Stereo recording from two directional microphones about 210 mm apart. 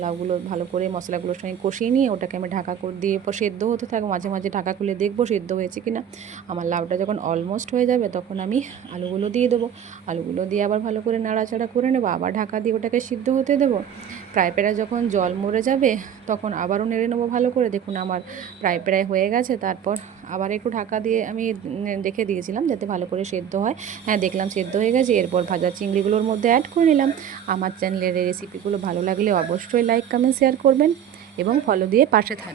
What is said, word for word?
লাউগুলো ভালো করে মশলাগুলোর সঙ্গে কষিয়ে নিয়ে ওটাকে আমি ঢাকা করে দিয়ে এরপর সেদ্ধ হতে থাকবো। মাঝে মাঝে ঢাকা খুলে দেখবো সেদ্ধ হয়েছে কিনা। আমার লাউটা যখন অলমোস্ট হয়ে যাবে তখন আমি আলুগুলো দিয়ে দেবো। আলুগুলো দিয়ে আবার ভালো করে নাড়াচাড়া করে নেবো, আবার ঢাকা দিয়ে ওটাকে সিদ্ধ হতে দেবো। প্রায় প্রায় যখন জল মরে যাবে তখন আবারও নেড়ে নেবো ভালো করে। দেখুন আমার প্রায় প্রায় হয়ে গেছে। তারপর আবার একটু ঢাকা দিয়ে আমি রেখে দিয়েছিলাম যাতে ভালো করে সেদ্ধ হয়। হ্যাঁ, দেখলাম সেদ্ধ হয়ে গেছে। এরপর ভাজা চিংড়িগুলোর মধ্যে অ্যাড করে নিলাম। আমার চ্যানেলের রেসিপিগুলো ভালো লাগলে অবশ্যই লাইক, কমেন্ট, শেয়ার করবেন এবং ফলো দিয়ে পাশে থাকবেন।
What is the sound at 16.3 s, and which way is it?
Speech, 35° right (ahead or behind).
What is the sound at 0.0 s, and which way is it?
Speech, 35° right (ahead or behind).